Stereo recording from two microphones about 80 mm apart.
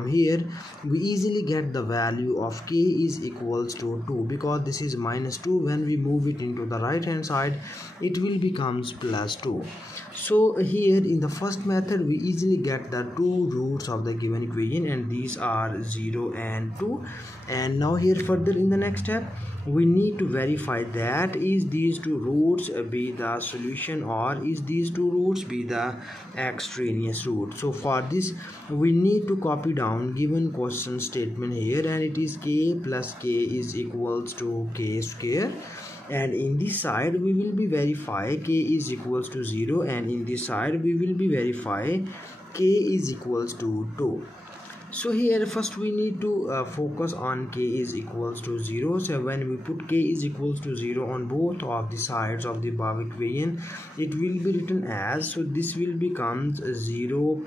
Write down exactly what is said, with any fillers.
Here we easily get the value of k is equals to two, because this is minus two. When we move it into the right hand side, it will becomes plus two. So here in the first method we easily get the two roots of the given equation, and these are zero and two. And now here further in the next step we need to verify that is these two roots be the solution, or is these two roots be the extraneous root. So for this we need to copy down given question statement here, and it is k plus k is equals to k square. And in this side we will be verify k is equals to zero, and in this side we will be verify k is equals to two. So here first we need to uh, focus on k is equals to zero. So when we put k is equals to zero on both of the sides of the above equation, it will be written as, so this will become zero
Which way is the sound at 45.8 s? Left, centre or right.
Left.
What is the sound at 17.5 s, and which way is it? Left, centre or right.
Speech, left.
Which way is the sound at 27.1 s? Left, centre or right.
Left.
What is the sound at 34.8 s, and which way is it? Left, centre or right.
Speech, left.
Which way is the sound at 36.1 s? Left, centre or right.
Left.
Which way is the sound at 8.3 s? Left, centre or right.
Left.